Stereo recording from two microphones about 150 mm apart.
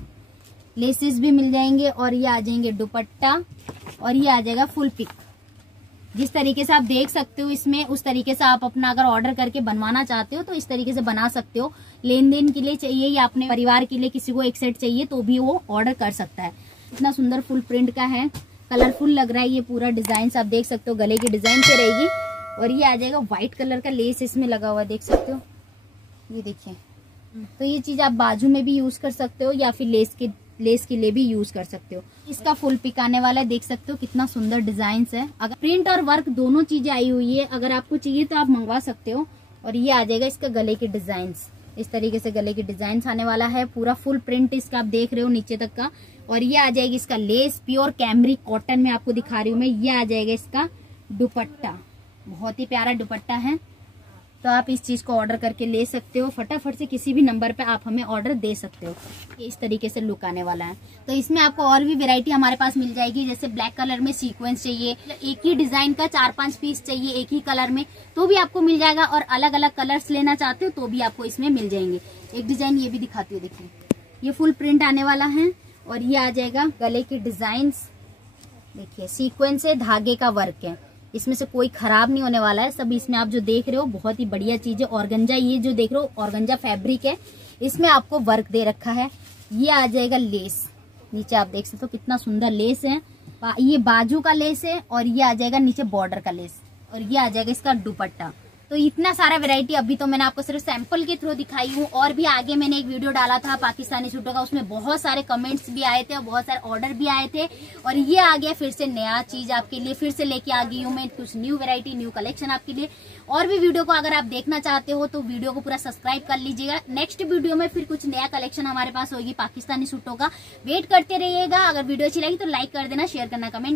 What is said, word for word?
Laces भी मिल जाएंगे और ये आ जाएंगे दुपट्टा और ये आ जाएगा फुल पिक। जिस तरीके से आप देख सकते हो इसमें, उस तरीके से आप अपना अगर ऑर्डर करके बनवाना चाहते हो तो इस तरीके से बना सकते हो। लेन देन के लिए चाहिए या अपने परिवार के लिए किसी को एक सेट चाहिए तो भी वो ऑर्डर कर सकता है। इतना सुंदर फुल प्रिंट का है, कलरफुल लग रहा है ये पूरा डिजाइन। आप देख सकते हो गले की डिजाइन से रहेगी और ये आ जाएगा व्हाइट कलर का लेस इसमें लगा हुआ, देख सकते हो, ये देखिए। तो ये चीज आप बाजू में भी यूज कर सकते हो या फिर लेस के लेस के लिए भी यूज कर सकते हो। इसका फुल पिक आने वाला है, देख सकते हो कितना सुंदर डिजाइन है। अगर प्रिंट और वर्क दोनों चीजें आई हुई है, अगर आपको चाहिए तो आप मंगवा सकते हो। और ये आ जाएगा इसका गले के डिजाइन, इस तरीके से गले के डिजाइन आने वाला है। पूरा फुल प्रिंट इसका आप देख रहे हो नीचे तक का। और ये आ जाएगी इसका लेस, प्योर कैमरिक कॉटन में आपको दिखा रही हूँ मैं। ये आ जाएगा इसका दुपट्टा, बहुत ही प्यारा दुपट्टा है। तो आप इस चीज को ऑर्डर करके ले सकते हो। फटाफट से किसी भी नंबर पे आप हमें ऑर्डर दे सकते हो। ये इस तरीके से लुक आने वाला है। तो इसमें आपको और भी वैरायटी हमारे पास मिल जाएगी, जैसे ब्लैक कलर में सीक्वेंस चाहिए, एक ही डिजाइन का चार पांच पीस चाहिए एक ही कलर में तो भी आपको मिल जाएगा। और अलग अलग कलर्स लेना चाहते हो तो भी आपको इसमें मिल जाएंगे। एक डिजाइन ये भी दिखाती हूँ, देखिए ये फुल प्रिंट आने वाला है। और ये आ जाएगा गले की डिजाइन, देखिए सीक्वेंस है, धागे का वर्क है, इसमें से कोई खराब नहीं होने वाला है। सब इसमें आप जो देख रहे हो बहुत ही बढ़िया चीज है। ऑर्गेंजा, ये जो देख रहे हो ऑर्गेंजा फैब्रिक है, इसमें आपको वर्क दे रखा है। ये आ जाएगा लेस, नीचे आप देख सकते हो कितना सुंदर लेस है। ये बाजू का लेस है और ये आ जाएगा नीचे बॉर्डर का लेस और ये आ जाएगा इसका दुपट्टा। तो इतना सारा वैरायटी अभी तो मैंने आपको सिर्फ सैंपल के थ्रू दिखाई हूँ। और भी आगे मैंने एक वीडियो डाला था पाकिस्तानी सूटों का, उसमें बहुत सारे कमेंट्स भी आए थे और बहुत सारे ऑर्डर भी आए थे। और ये आ गया फिर से नया चीज आपके लिए, फिर से लेके आ गई हूँ मैं कुछ न्यू वैरायटी, न्यू कलेक्शन आपके लिए। और भी वीडियो को अगर आप देखना चाहते हो तो वीडियो को पूरा सब्सक्राइब कर लीजिएगा। नेक्स्ट वीडियो में फिर कुछ नया कलेक्शन हमारे पास होगी पाकिस्तानी सूटों का, वेट करते रहिएगा। अगर वीडियो अच्छी लगी तो लाइक कर देना, शेयर करना, कमेंट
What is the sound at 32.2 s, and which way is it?
Speech, 35° right (ahead or behind).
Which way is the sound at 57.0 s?
55° right (ahead or behind).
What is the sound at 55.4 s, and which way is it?
Speech, 35° right (ahead or behind).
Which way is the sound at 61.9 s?
50° right (ahead or behind).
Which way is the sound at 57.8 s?
40° right (ahead or behind).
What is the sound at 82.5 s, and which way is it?
A woman's voice, 25° right (ahead or behind).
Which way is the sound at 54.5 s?
10° right (ahead or behind).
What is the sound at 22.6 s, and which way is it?
A woman's voice, 90° right.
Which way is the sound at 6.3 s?
45° right (ahead or behind).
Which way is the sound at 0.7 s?
30° right (ahead or behind).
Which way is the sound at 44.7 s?
50° right (ahead or behind).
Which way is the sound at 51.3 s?
45° right (ahead or behind).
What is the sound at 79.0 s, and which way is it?
A woman's voice, 20° right (ahead or behind).